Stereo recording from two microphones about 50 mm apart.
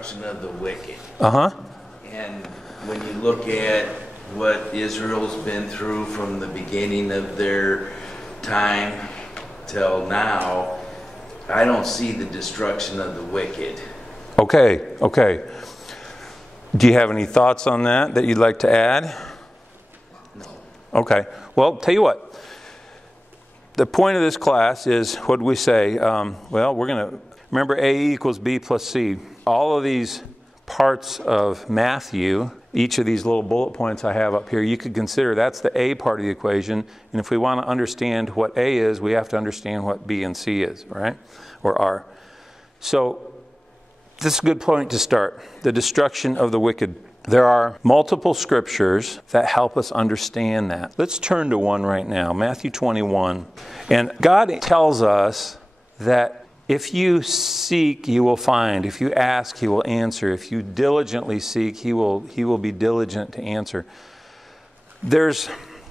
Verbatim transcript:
of the wicked. Uh-huh. And when you look at what Israel's been through from the beginning of their time till now, I don't see the destruction of the wicked. Okay, okay. Do you have any thoughts on that that you'd like to add? No. Okay. Well, tell you what. The point of this class is, what do we say? Um, well, we're going to remember A equals B plus C. All of these parts of Matthew, each of these little bullet points I have up here, you could consider that's the A part of the equation. And if we want to understand what A is, we have to understand what B and C is, right? Or are. So this is a good point to start. The destruction of the wicked. There are multiple scriptures that help us understand that. Let's turn to one right now, Matthew twenty-one. And God tells us that if you seek, you will find. If you ask, He will answer. If you diligently seek, He will, He will be diligent to answer. There's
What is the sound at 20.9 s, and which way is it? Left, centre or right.
Speech, centre.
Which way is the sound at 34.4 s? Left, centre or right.
Centre.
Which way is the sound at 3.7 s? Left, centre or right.
Centre.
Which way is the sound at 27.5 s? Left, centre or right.
Centre.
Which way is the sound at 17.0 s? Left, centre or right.
Centre.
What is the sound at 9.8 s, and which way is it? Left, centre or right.
Speech, centre.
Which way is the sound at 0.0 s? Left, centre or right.
Centre.